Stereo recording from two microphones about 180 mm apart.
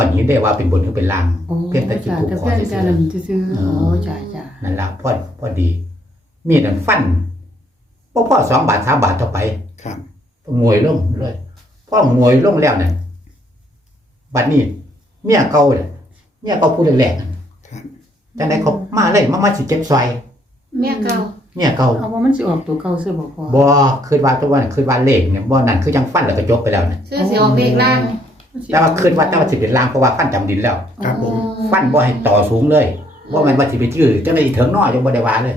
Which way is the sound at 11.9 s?
15° right (ahead or behind).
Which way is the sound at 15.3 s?
20° right (ahead or behind).